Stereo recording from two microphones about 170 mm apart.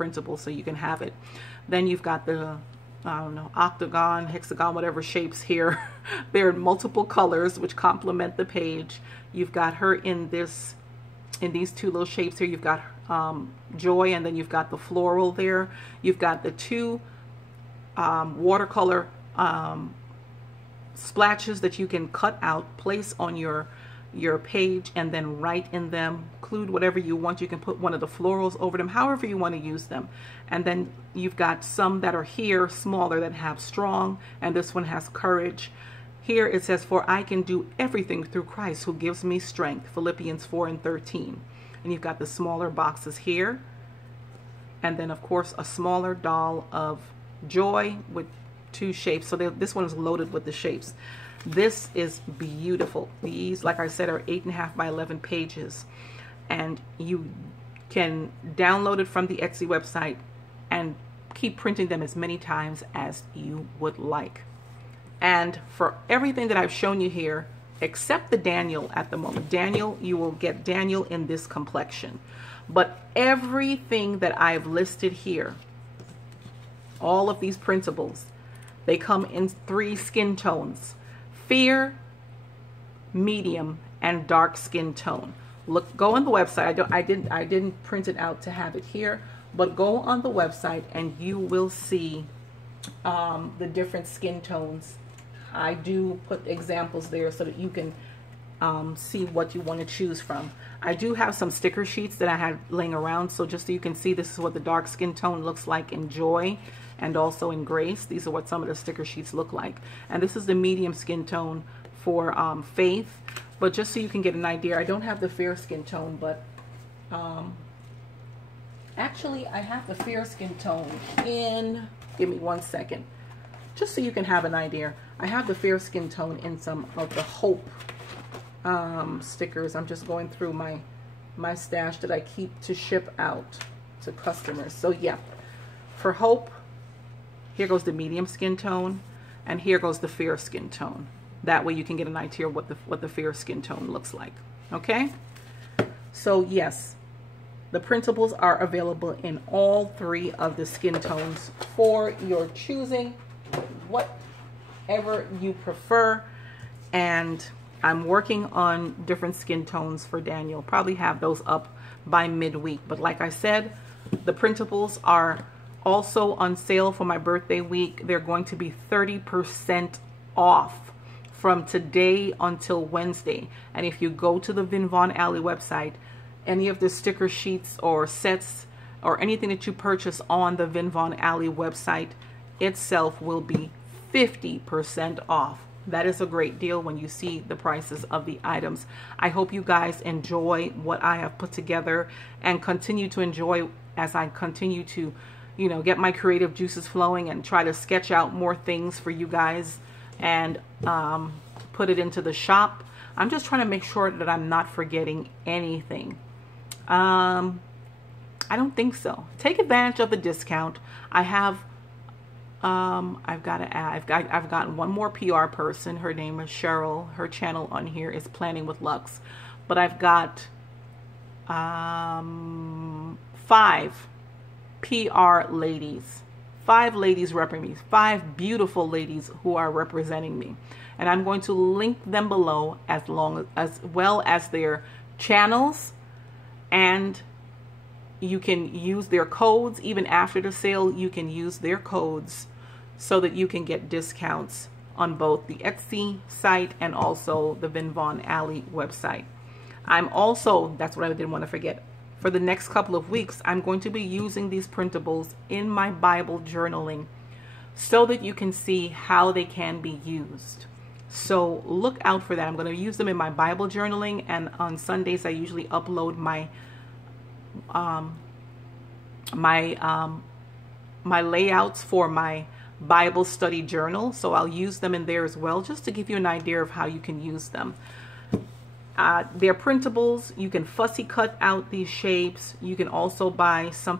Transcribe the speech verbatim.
printable so you can have it. Then you've got the, I don't know, octagon, hexagon, whatever shapes here. They're in multiple colors which complement the page. You've got her in this, in these two little shapes here. You've got um, joy, and then you've got the floral there. You've got the two um, watercolor um, splashes that you can cut out, place on your your page, and then write in them, include whatever you want. You can put one of the florals over them, however you want to use them. And then you've got some that are here, smaller, that have strong, and this one has courage. Here it says, for I can do everything through Christ who gives me strength, Philippians four and thirteen. And you've got the smaller boxes here, and then of course a smaller doll of joy with two shapes. So this one is loaded with the shapes. This is beautiful. These, like I said, are eight and a half by eleven pages, and you can download it from the Etsy website and keep printing them as many times as you would like. And for everything that I've shown you here, except the Daniel at the moment, Daniel, you will get Daniel in this complexion. But everything that I've listed here, all of these printables, they come in three skin tones: fear, medium, and dark skin tone. Look, go on the website. I don't, I didn't, I didn't print it out to have it here, but go on the website and you will see um, the different skin tones. I do put examples there so that you can um, see what you want to choose from. I do have some sticker sheets that I had laying around, so just so you can see, this is what the dark skin tone looks like in Joy and also in Grace. These are what some of the sticker sheets look like. And this is the medium skin tone for um, Faith. But just so you can get an idea, I don't have the fair skin tone, but um, actually I have the fair skin tone in, give me one second, just so you can have an idea. I have the fair skin tone in some of the Hope um, stickers. I'm just going through my, my stash that I keep to ship out to customers. So yeah, for Hope, here goes the medium skin tone, and here goes the fair skin tone. That way you can get an idea of what the, what the fair skin tone looks like. Okay? So yes, the printables are available in all three of the skin tones for your choosing, whatever you prefer. And I'm working on different skin tones for Daniel. Probably have those up by midweek. But like I said, the printables are also on sale for my birthday week. They're going to be thirty percent off from today until Wednesday. And if you go to the Vin Von Alley website, any of the sticker sheets or sets or anything that you purchase on the Vin Von Alley website itself will be fifty percent off. That is a great deal when you see the prices of the items. I hope you guys enjoy what I have put together and continue to enjoy as I continue to, you know, get my creative juices flowing and try to sketch out more things for you guys and um, put it into the shop. I'm just trying to make sure that I'm not forgetting anything. Um, I don't think so. Take advantage of the discount. I have, um, I've got to add, I've got, I've gotten one more P R person. Her name is Cheryl. Her channel on here is Planning with Lux. But I've got um, five P R ladies. Five ladies representing me, five beautiful ladies who are representing me. And I'm going to link them below as long as well as their channels, and you can use their codes. Even after the sale, you can use their codes so that you can get discounts on both the Etsy site and also the Vin Von Alley website. I'm also, that's what I didn't want to forget, for the next couple of weeks, I'm going to be using these printables in my Bible journaling so that you can see how they can be used. So look out for that. I'm going to use them in my Bible journaling, and on Sundays I usually upload my um, my um, my layouts for my Bible study journal. So I'll use them in there as well, just to give you an idea of how you can use them. Uh, they're printables. You can fussy cut out these shapes. You can also buy some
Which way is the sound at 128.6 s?
20° left (ahead or behind).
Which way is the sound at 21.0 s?
5° left (ahead or behind).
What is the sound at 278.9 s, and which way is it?
Speech, 5° left (ahead or behind).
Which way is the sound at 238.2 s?
5° left (ahead or behind).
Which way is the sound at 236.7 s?
5° left (ahead or behind).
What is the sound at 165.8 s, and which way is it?
Speech, 5° left (ahead or behind).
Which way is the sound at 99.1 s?
10° left (ahead or behind).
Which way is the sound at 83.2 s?
5° left (ahead or behind).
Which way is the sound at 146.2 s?
10° left (ahead or behind).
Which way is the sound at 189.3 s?
5° left (ahead or behind).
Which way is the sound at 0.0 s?
Centre (ahead or behind).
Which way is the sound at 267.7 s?
10° left (ahead or behind).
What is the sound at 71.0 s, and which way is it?
Speech, 5° left (ahead or behind).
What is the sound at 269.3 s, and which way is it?
Speech, 5° left (ahead or behind).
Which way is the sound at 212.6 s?
5° left (ahead or behind).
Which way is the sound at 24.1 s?
5° left (ahead or behind).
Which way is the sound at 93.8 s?
50° left (ahead or behind).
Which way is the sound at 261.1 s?
5° left (ahead or behind).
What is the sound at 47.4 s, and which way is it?
Speech, 5° left (ahead or behind).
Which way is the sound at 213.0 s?
5° left (ahead or behind).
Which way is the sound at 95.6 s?
50° left (ahead or behind).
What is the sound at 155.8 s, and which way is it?
Speech, 20° left (ahead or behind).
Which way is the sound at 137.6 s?
5° left (ahead or behind).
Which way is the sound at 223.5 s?
5° left (ahead or behind).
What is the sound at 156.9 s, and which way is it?
Speech, centre (ahead or behind).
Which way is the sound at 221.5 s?
5° left (ahead or behind).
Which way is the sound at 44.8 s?
5° left (ahead or behind).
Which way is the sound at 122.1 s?
10° left (ahead or behind).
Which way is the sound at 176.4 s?
20° left (ahead or behind).